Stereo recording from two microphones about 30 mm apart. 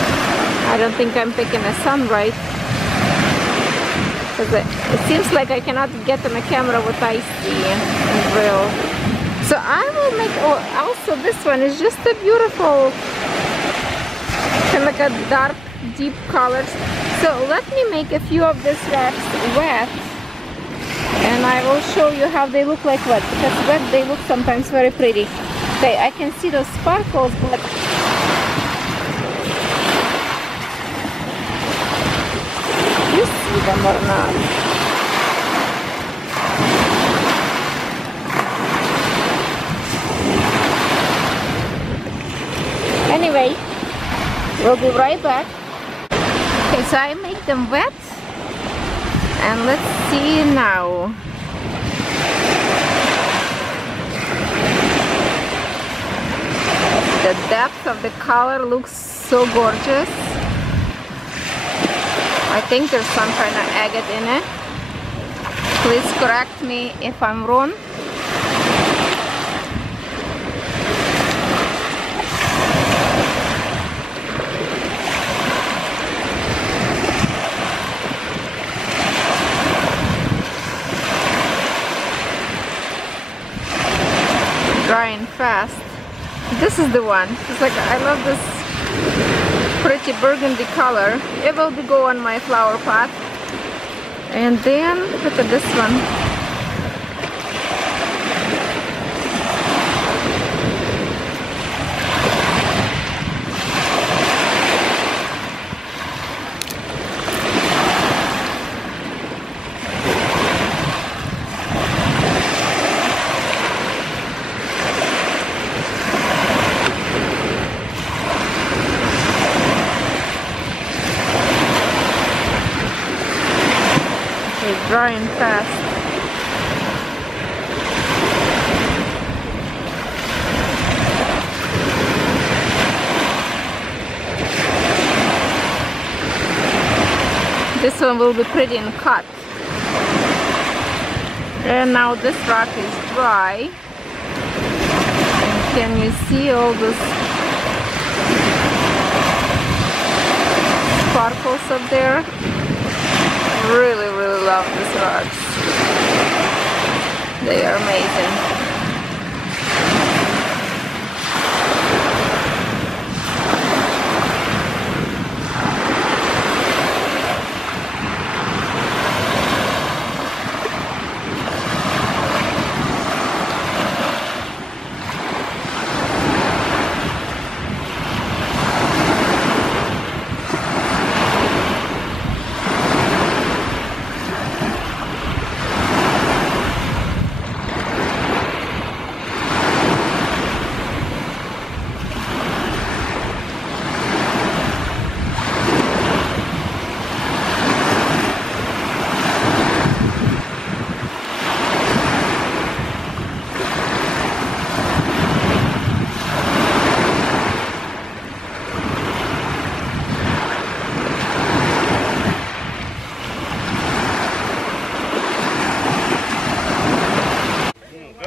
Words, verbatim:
I don't think I'm picking a sun right, because it, it seems like I cannot get on the camera what I see and real. So I will make, oh, also this one is just a beautiful, kind of like a dark, deep colors. So let me make a few of these wraps wet, and I will show you how they look like wet, because wet they look sometimes very pretty. Okay, I can see those sparkles, but you see them or not? Anyway, we'll be right back. Okay, so I make them wet, and let's see now. The depth of the color looks so gorgeous. I think there's some kind of agate in it. Please correct me if I'm wrong. Drying fast. This is the one. It's like, I love this pretty burgundy color. It will be go on my flower pot. And then look at this one. Drying fast. This one will be pretty and cut. And now this rock is dry. And can you see all those sparkles up there? Really, really love these rocks. They are amazing.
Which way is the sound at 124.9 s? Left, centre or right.
Centre.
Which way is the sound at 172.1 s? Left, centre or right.
Centre.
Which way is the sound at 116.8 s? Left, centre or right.
Right.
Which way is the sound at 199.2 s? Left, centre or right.
Left.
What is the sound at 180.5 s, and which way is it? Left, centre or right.
Waves, left.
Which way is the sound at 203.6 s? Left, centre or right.
Left.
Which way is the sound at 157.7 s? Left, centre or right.
Right.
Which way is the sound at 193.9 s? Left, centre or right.
Left.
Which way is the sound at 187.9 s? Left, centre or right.
Left.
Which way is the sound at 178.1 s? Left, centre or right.
Centre.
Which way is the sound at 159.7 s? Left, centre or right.
Right.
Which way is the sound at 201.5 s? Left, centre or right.
Left.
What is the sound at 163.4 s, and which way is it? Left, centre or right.
Waves, right.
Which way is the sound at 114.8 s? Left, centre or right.
Right.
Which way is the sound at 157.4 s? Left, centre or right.
Centre.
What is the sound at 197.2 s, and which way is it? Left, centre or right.
Waves, centre.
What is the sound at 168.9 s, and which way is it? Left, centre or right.
Vehicle, centre.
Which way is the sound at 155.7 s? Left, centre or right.
Right.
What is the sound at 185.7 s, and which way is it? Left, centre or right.
Waves, centre.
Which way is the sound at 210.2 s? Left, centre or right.
Left.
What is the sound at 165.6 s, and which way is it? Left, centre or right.
Waves, right.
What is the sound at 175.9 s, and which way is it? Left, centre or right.
Waves, left.